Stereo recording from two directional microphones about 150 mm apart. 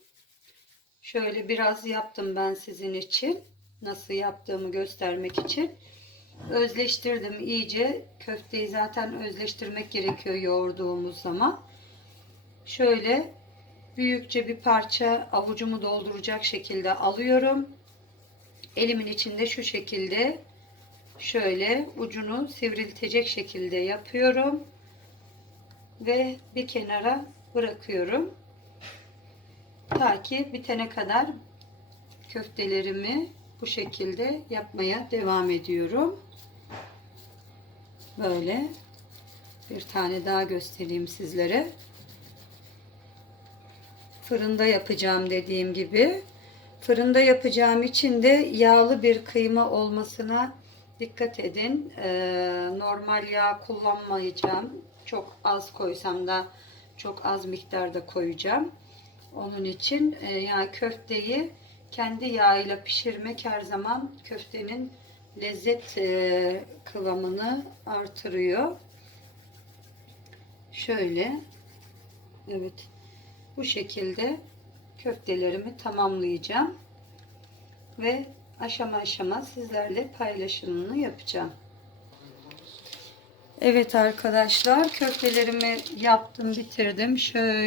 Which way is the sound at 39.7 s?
90° left.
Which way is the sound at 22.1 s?
90° left.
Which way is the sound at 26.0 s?
90° left.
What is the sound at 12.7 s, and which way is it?
Speech, 85° left.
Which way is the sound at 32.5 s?
90° left.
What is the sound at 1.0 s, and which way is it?
Speech, 90° left.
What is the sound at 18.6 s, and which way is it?
Speech, 90° left.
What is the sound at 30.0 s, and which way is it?
Speech, 90° left.